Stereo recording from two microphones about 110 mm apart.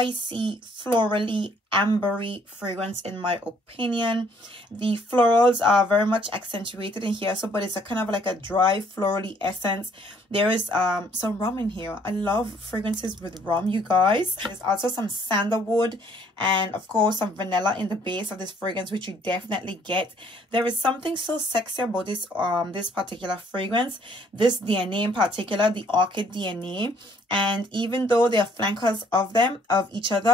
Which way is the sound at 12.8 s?
45° right (ahead or behind).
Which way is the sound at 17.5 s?
45° right (ahead or behind).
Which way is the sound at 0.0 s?
45° right (ahead or behind).